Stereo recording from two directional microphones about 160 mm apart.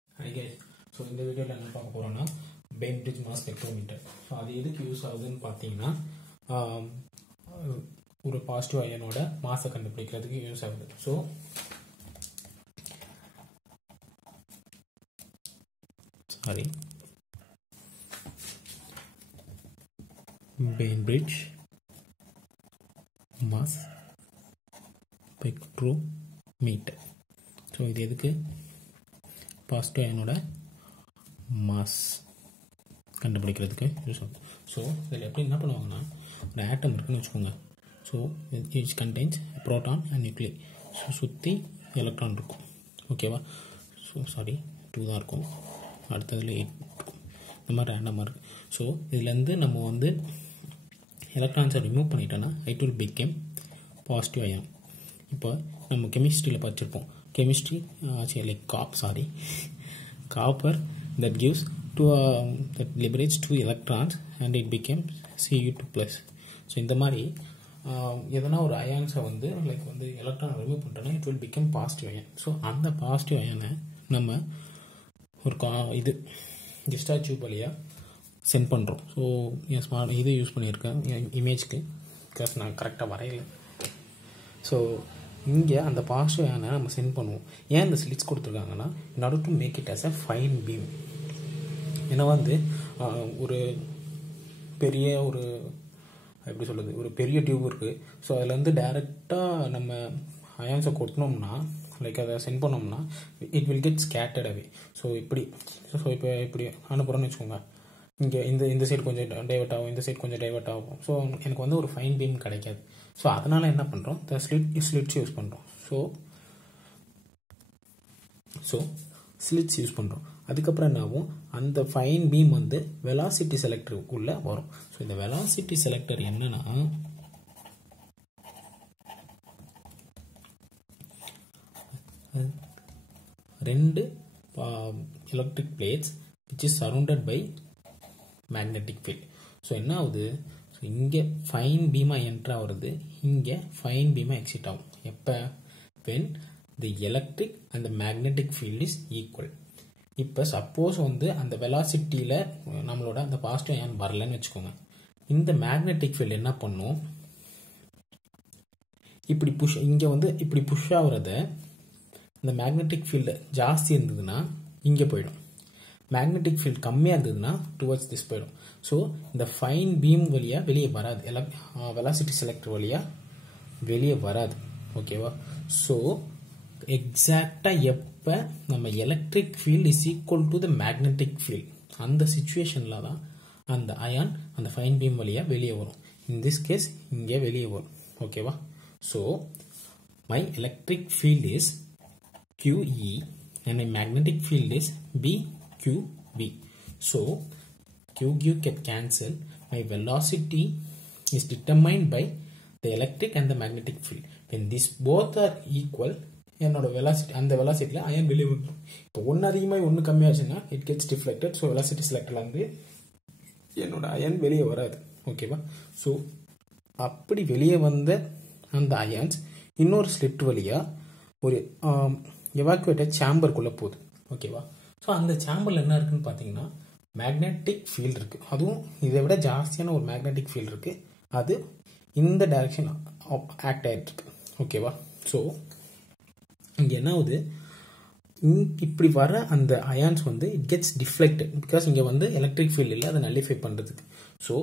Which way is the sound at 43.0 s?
35° left (ahead or behind).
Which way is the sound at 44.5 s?
50° left (ahead or behind).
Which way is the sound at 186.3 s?
20° left (ahead or behind).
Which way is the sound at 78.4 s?
45° left (ahead or behind).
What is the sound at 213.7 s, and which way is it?
Speech, 20° left (ahead or behind).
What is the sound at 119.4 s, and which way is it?
Speech, 15° left (ahead or behind).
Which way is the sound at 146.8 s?
30° left (ahead or behind).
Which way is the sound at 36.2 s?
50° left (ahead or behind).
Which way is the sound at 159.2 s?
35° left (ahead or behind).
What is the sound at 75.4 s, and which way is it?
A man's voice, 55° left (ahead or behind).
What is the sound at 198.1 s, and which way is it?
Speech, 35° left (ahead or behind).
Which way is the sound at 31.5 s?
65° left (ahead or behind).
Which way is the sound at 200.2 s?
40° left (ahead or behind).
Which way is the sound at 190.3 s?
35° left (ahead or behind).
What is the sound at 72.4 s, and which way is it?
A man's voice, 25° left (ahead or behind).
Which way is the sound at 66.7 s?
40° left (ahead or behind).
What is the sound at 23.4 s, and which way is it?
Speech, 65° left (ahead or behind).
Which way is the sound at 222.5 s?
15° left (ahead or behind).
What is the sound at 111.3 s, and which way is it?
Speech, 15° left (ahead or behind).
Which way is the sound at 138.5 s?
30° left (ahead or behind).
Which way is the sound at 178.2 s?
40° left (ahead or behind).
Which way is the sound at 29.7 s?
70° left (ahead or behind).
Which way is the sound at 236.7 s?
20° left (ahead or behind).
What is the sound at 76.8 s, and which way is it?
Speech, 30° left (ahead or behind).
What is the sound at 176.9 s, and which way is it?
Speech, 45° left (ahead or behind).